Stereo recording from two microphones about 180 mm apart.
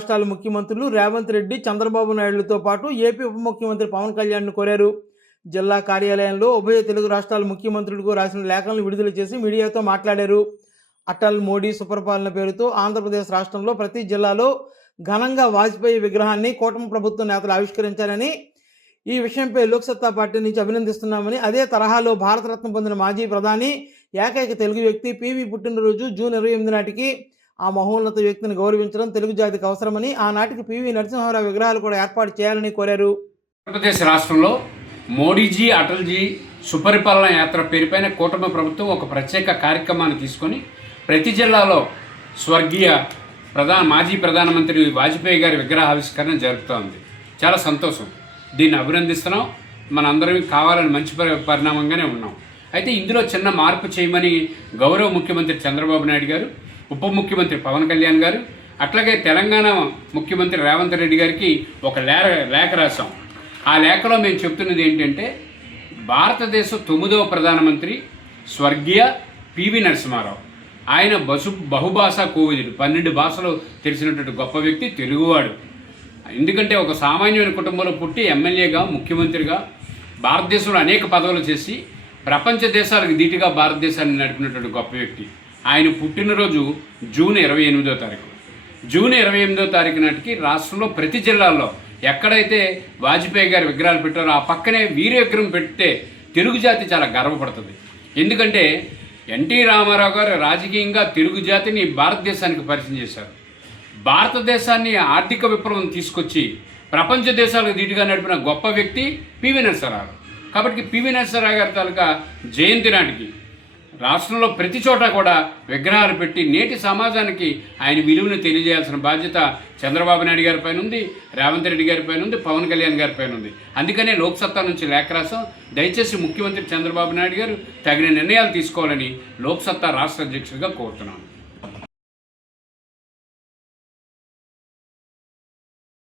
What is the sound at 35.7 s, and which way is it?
Speech, 25° left (ahead or behind).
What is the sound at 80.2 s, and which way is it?
A man's voice, centre (ahead or behind).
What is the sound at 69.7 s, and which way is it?
A man's voice, 5° left (ahead or behind).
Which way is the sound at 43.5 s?
25° left (ahead or behind).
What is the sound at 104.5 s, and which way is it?
A man's voice, 5° left (ahead or behind).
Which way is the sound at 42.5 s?
Centre (ahead or behind).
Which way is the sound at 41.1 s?
5° left (ahead or behind).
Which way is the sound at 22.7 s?
20° left (ahead or behind).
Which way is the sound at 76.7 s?
5° left (ahead or behind).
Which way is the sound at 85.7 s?
5° left (ahead or behind).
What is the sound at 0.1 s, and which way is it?
Speech, 15° left (ahead or behind).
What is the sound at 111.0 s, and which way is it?
A man's voice, 5° left (ahead or behind).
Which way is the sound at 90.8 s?
5° left (ahead or behind).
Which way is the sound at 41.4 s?
25° left (ahead or behind).